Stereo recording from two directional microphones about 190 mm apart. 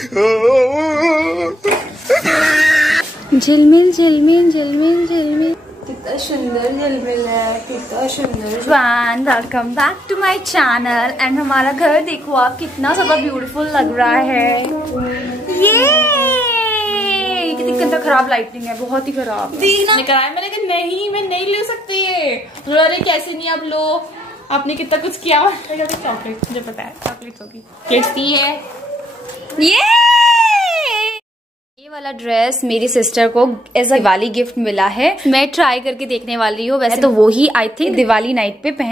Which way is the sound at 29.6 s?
Centre (ahead or behind).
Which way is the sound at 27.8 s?
35° left (ahead or behind).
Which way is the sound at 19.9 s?
30° left (ahead or behind).